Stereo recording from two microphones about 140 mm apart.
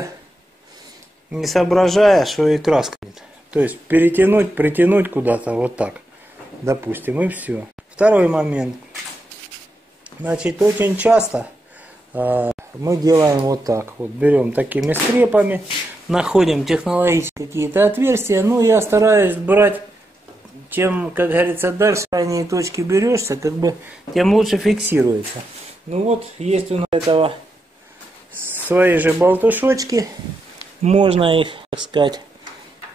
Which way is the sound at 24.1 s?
Centre (ahead or behind).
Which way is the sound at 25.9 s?
50° right (ahead or behind).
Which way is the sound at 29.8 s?
25° right (ahead or behind).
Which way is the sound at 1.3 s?
Centre (ahead or behind).